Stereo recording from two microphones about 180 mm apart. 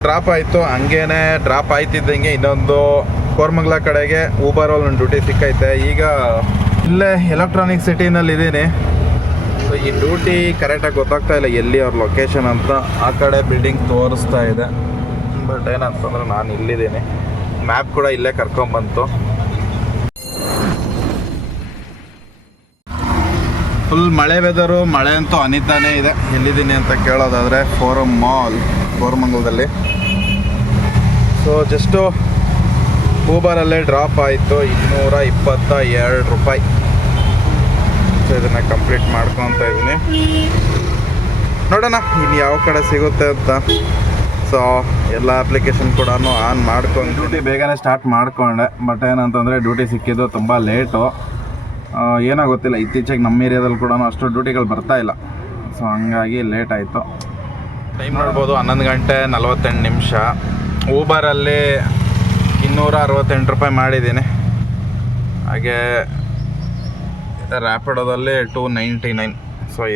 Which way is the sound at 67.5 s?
Centre (ahead or behind).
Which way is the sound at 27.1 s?
15° left (ahead or behind).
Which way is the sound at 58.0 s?
5° left (ahead or behind).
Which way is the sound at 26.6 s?
35° left (ahead or behind).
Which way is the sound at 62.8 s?
5° left (ahead or behind).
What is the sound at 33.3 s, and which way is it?
Speech, 5° left (ahead or behind).